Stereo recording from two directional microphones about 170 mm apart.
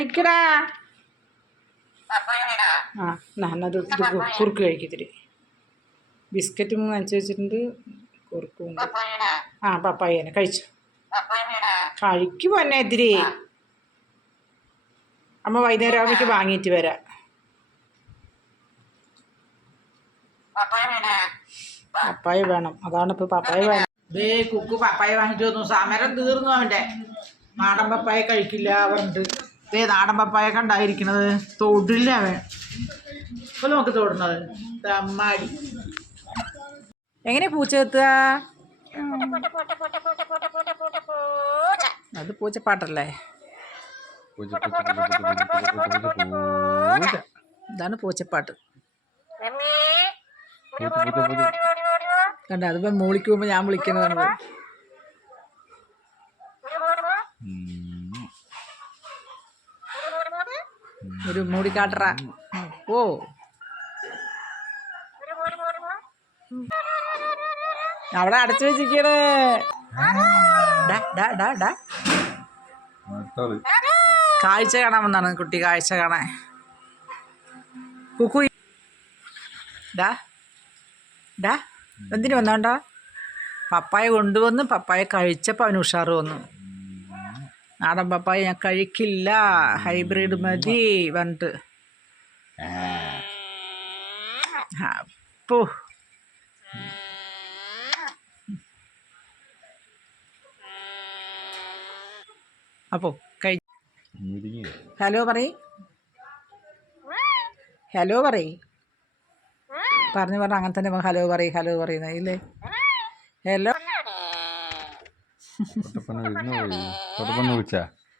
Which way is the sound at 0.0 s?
5° right (ahead or behind).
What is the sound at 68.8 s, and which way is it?
Speech, 10° left (ahead or behind).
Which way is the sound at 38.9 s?
15° left (ahead or behind).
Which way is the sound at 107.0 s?
15° left (ahead or behind).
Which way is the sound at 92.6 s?
10° left (ahead or behind).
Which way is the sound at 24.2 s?
10° right (ahead or behind).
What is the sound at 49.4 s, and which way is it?
Sheep, 15° left (ahead or behind).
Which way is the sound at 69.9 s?
25° left (ahead or behind).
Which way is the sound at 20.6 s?
10° left (ahead or behind).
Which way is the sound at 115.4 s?
20° left (ahead or behind).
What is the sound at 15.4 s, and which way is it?
Speech, centre (ahead or behind).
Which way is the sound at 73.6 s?
30° left (ahead or behind).